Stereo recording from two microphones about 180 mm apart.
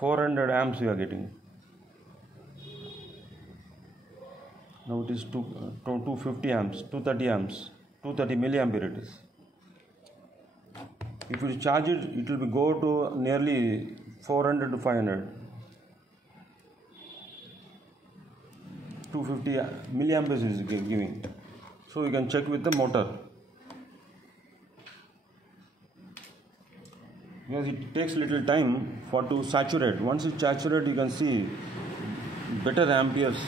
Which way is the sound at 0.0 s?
10° right (ahead or behind).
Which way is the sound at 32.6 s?
30° right (ahead or behind).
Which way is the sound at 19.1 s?
20° right (ahead or behind).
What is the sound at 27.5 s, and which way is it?
A man's voice, 25° right (ahead or behind).